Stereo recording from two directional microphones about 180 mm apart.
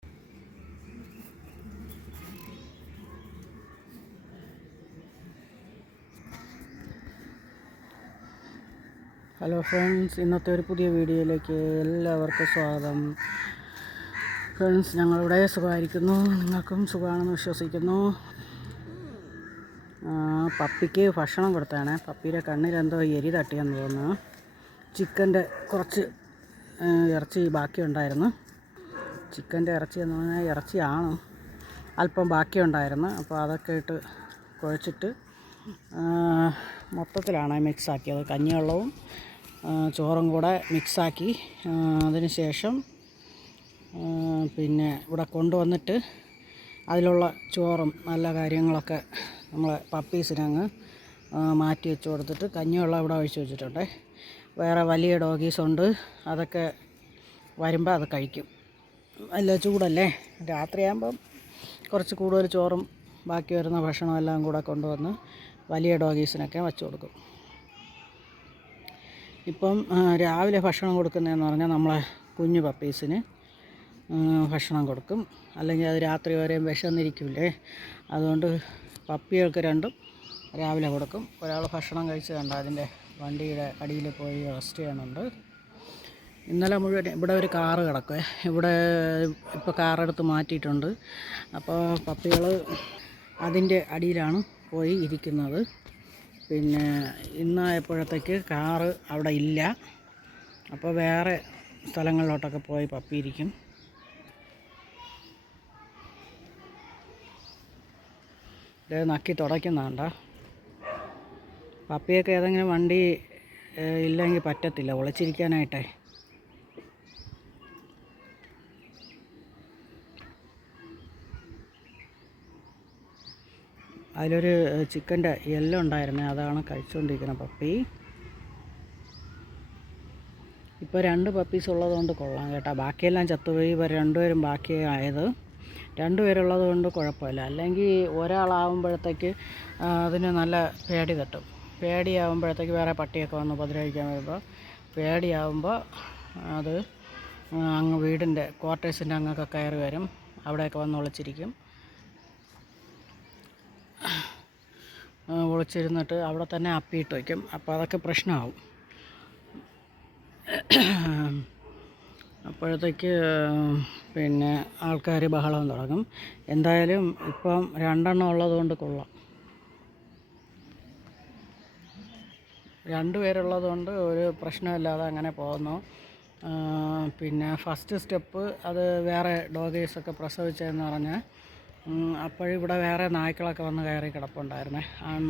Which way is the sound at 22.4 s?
20° left (ahead or behind).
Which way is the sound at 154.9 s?
Centre (ahead or behind).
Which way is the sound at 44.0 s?
10° left (ahead or behind).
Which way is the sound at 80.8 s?
Centre (ahead or behind).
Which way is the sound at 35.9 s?
5° right (ahead or behind).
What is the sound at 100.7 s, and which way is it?
Speech, 5° left (ahead or behind).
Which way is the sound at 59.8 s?
5° right (ahead or behind).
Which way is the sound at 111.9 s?
10° right (ahead or behind).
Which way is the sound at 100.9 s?
5° right (ahead or behind).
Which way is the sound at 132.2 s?
5° right (ahead or behind).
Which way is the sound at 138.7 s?
15° left (ahead or behind).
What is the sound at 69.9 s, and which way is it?
Speech, 15° right (ahead or behind).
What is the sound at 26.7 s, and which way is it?
Speech, centre (ahead or behind).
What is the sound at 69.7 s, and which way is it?
Speech, centre (ahead or behind).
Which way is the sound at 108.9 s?
5° right (ahead or behind).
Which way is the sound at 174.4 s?
15° right (ahead or behind).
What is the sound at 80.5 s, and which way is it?
Speech, 10° left (ahead or behind).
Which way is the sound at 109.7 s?
10° left (ahead or behind).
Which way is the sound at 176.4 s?
10° right (ahead or behind).